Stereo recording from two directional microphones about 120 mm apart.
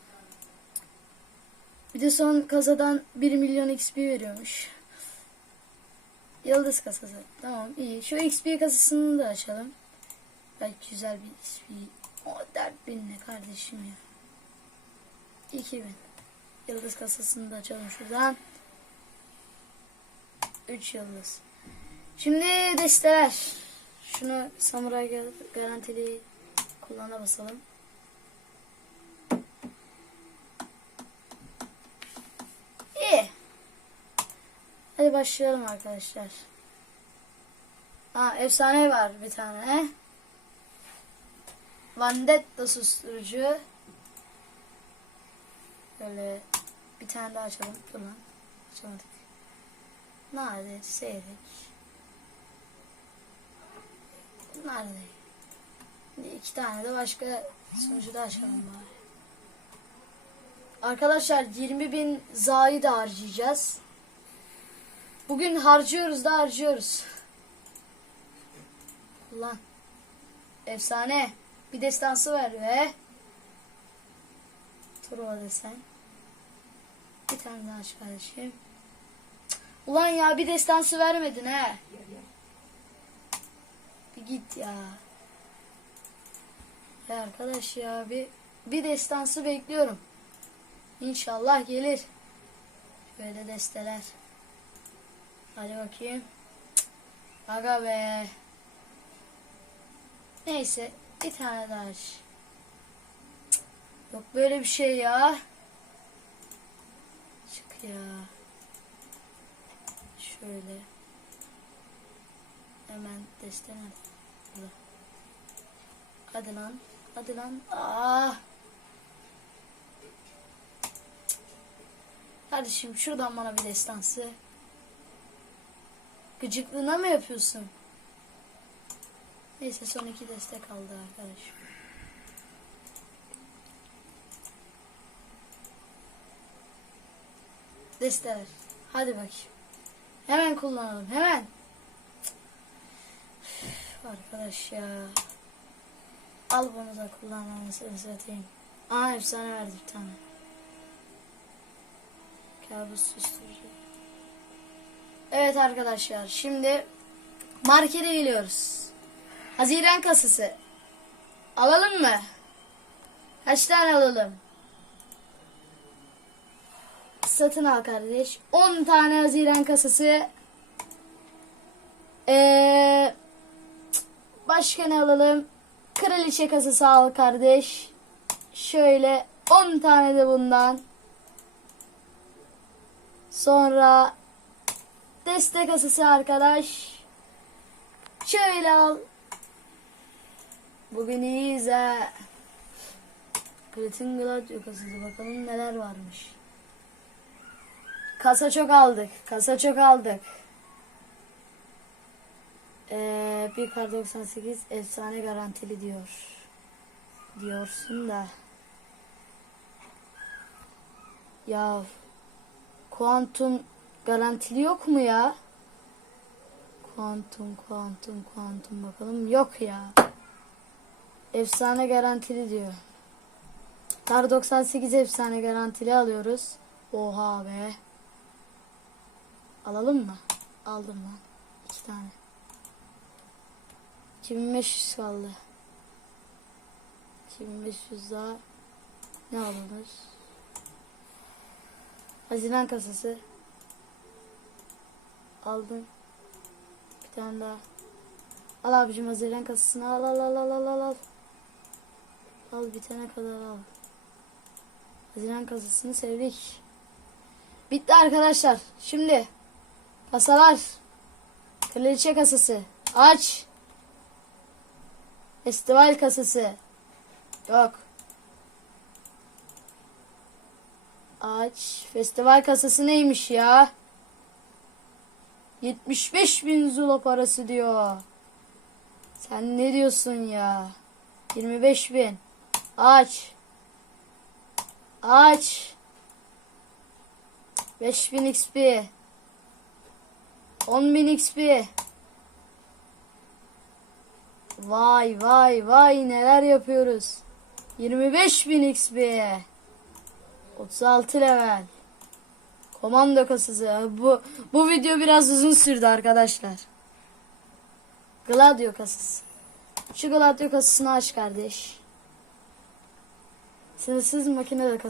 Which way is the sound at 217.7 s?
90° right.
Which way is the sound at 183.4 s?
90° right.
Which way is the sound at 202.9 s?
70° right (ahead or behind).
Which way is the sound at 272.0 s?
90° right.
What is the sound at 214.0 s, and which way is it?
A woman's voice, 75° right (ahead or behind).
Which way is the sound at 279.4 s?
90° right.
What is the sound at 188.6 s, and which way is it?
Speech, 65° right (ahead or behind).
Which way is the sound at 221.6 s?
70° right (ahead or behind).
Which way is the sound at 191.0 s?
65° right (ahead or behind).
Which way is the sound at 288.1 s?
90° right.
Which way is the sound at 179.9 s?
90° right.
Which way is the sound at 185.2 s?
90° right.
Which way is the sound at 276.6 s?
90° right.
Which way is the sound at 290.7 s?
90° right.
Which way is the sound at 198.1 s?
70° right (ahead or behind).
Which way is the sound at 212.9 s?
90° right.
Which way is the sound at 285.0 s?
75° right (ahead or behind).